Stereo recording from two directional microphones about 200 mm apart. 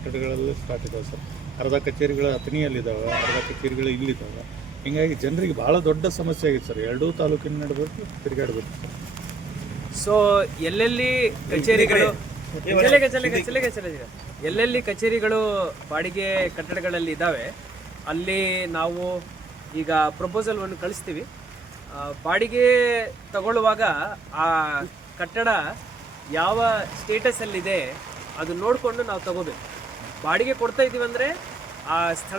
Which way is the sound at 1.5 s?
65° right (ahead or behind).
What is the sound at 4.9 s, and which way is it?
Speech, 65° right (ahead or behind).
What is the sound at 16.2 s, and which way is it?
Speech, 10° right (ahead or behind).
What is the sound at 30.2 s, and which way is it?
Speech, 10° right (ahead or behind).